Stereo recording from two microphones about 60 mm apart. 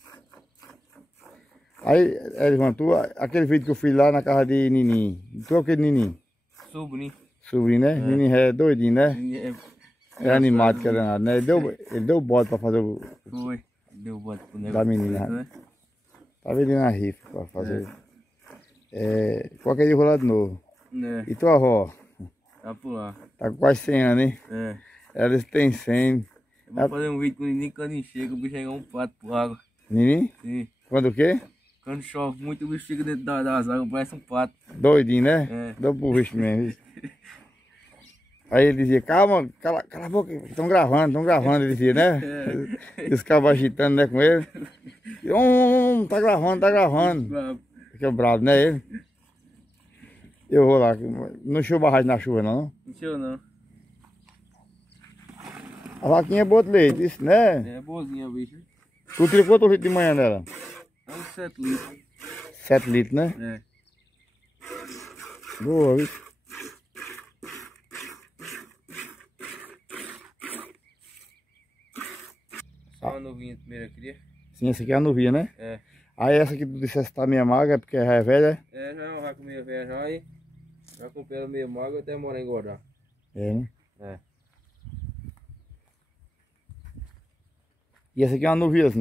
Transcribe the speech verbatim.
Aí, irmão, tu, aquele vídeo que eu fiz lá na casa de Nini, tu é o que de Nini? Sobrinho. Sobrinho, né? É. Nini é doidinho, né? É, é animado, que é danado, né? Ele deu, ele deu o bote pra fazer o... Foi, deu o bote pro negócio da menina, né? Tá vendendo a rifa pra fazer. É. É, qualquer dia eu vou lá de novo. É. E tua avó? Tá por lá. Tá com quase cem anos, hein? É. Ela tem cem. Eu vou ela... fazer um vídeo com o Nini quando enxerga, o bicho chegar um pato por água. Nini? Sim. Quando o quê? Quando chove muito, o bicho fica dentro das águas, parece um pato. Doidinho, né? É. Deu pro bicho mesmo. Aí ele dizia, calma, cala, cala a boca, estão gravando, estão gravando, ele dizia, né? É. Eles ficavam agitando, né, com ele. E, um, um, tá gravando, tá gravando. Bravo. Fica bravo, né, ele? Eu vou lá, não encheu barragem na chuva, não? Não encheu, não. A vaquinha é boa de leite, isso, né? É boazinha, bicho. Tu tira quantos litros de manhã nela? Uns sete litros. sete litros, né? É. Boa, viu? Só uma novinha de primeira cria. Sim, essa aqui é a novinha, né? É. Aí essa aqui tu disseste que tá meio magra, é porque já é velha? É, já é uma vaca meio velha já, e já comprei ela meio magra até morar em engordar. É, né? É. E essa aqui é uma novinha.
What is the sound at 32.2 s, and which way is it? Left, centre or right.
Speech, centre.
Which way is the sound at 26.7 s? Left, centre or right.
Right.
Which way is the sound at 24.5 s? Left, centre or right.
Centre.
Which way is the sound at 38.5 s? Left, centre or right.
Left.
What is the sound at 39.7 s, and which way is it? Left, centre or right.
Speech, centre.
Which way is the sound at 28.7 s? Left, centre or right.
Centre.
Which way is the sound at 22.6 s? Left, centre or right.
Centre.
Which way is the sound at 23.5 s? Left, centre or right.
Centre.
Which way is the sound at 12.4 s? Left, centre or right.
Centre.